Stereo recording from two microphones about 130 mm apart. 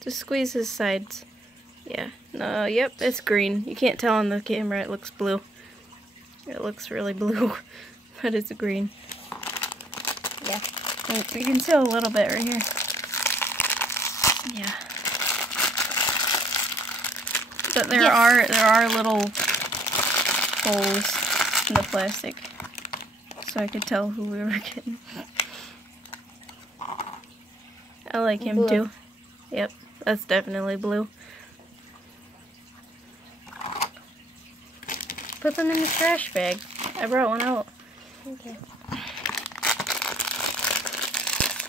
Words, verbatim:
Just squeeze his sides. Yeah, no, yep, it's green. You can't tell on the camera, it looks blue. It looks really blue, but it's green. Yeah, you can see a little bit right here. Yeah. But there yes. are there are little holes in the plastic, so I could tell who we were getting. I like him blue. too. Yep, that's definitely blue. Put them in the trash bag. I brought one out. Okay.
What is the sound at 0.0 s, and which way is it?
Speech, centre (ahead or behind).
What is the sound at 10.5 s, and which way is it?
Crumpling, 35° left (ahead or behind).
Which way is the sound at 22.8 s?
70° left (ahead or behind).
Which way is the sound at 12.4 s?
20° left (ahead or behind).